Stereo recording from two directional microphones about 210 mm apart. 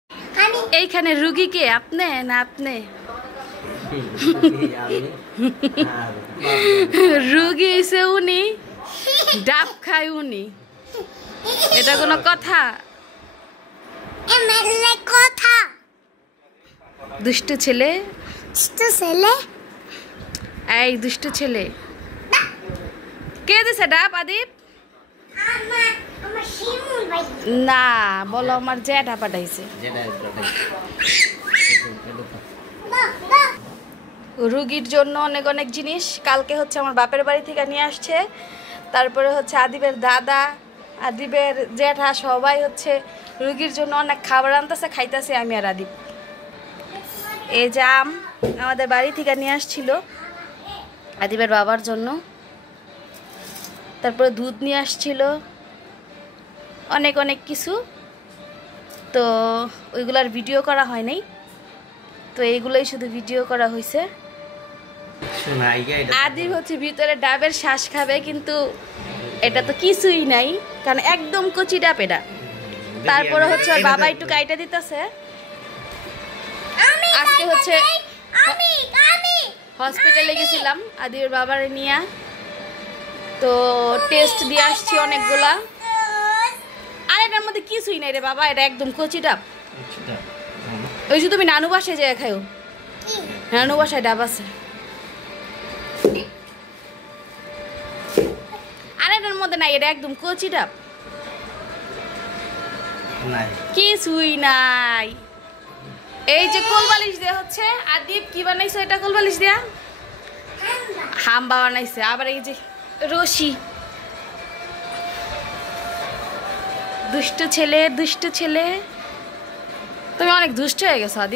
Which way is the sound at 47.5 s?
5° right (ahead or behind).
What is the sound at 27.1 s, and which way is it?
A woman's voice, centre (ahead or behind).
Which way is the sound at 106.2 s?
Centre (ahead or behind).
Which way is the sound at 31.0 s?
50° right (ahead or behind).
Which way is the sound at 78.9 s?
55° right (ahead or behind).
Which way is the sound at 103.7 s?
10° right (ahead or behind).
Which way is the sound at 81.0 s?
5° right (ahead or behind).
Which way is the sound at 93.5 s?
5° right (ahead or behind).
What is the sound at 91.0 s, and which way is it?
A child's voice, 5° right (ahead or behind).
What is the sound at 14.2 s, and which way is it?
Child singing, 15° right (ahead or behind).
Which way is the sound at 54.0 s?
5° right (ahead or behind).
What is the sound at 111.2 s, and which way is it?
A woman's voice, 5° left (ahead or behind).